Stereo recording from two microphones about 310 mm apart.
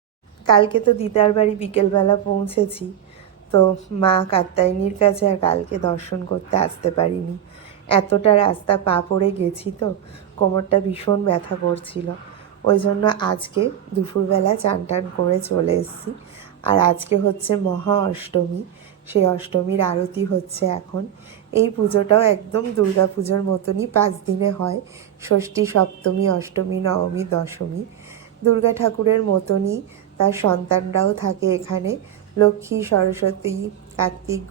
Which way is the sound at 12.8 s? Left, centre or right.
Centre.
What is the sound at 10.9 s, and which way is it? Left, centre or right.
A woman's voice, centre.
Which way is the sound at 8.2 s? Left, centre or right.
Centre.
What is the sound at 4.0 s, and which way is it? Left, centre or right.
A woman's voice, centre.